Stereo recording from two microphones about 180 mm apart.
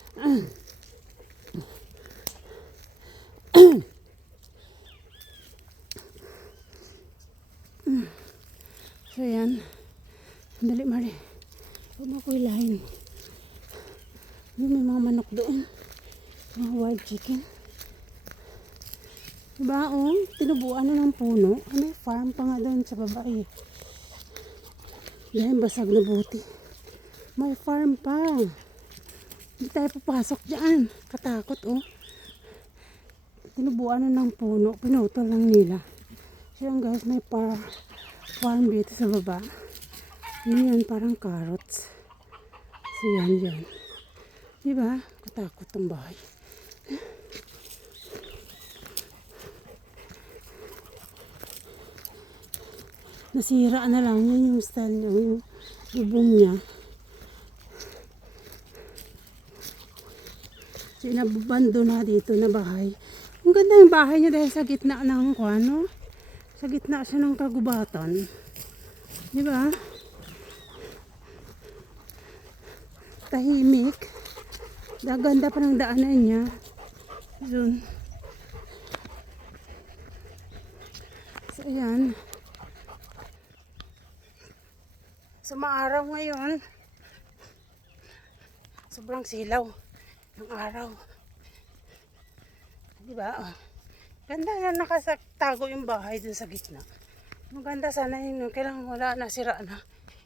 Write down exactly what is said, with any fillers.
So yan, dali mari, huwag mo ko ilahin. May mga manok doon, mga wild chicken. Diba oh, tinubuan na ng puno. May farm pa nga doon sa babae. Yan, basag na buti. May farm pa. Hindi tayo papasok dyan. Katakot oh. Tinubuan na ng puno, pinutol lang nila. So yan guys, may par farm dito sa baba. Ano yan, parang carrots. So yan, yan. Diba? Katakot ang bahay. Nasira na lang yun yung style niya, yung bubong niya. So inabando na dito na bahay. Ang ganda yung bahay niya dahil sa gitna ng ano, sa gitna siya ng kagubatan. Diba? Tahimik. Gaganda pa ng daanan niya. Yun. So ayan. So maaraw ngayon. Sobrang silaw ng araw. Diba? Oh. Ganda yan, nakatago yung bahay dun sa gitna. Maganda sana yun. Kailangan wala na, sira na.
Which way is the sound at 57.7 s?
15° right (ahead or behind).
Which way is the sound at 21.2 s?
10° right (ahead or behind).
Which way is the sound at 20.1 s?
20° right (ahead or behind).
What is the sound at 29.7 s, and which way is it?
Speech, 10° right (ahead or behind).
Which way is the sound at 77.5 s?
45° right (ahead or behind).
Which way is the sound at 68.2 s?
50° right (ahead or behind).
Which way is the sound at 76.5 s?
35° right (ahead or behind).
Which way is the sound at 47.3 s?
65° right (ahead or behind).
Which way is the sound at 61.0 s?
20° right (ahead or behind).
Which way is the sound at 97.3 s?
10° right (ahead or behind).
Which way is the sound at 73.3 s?
20° right (ahead or behind).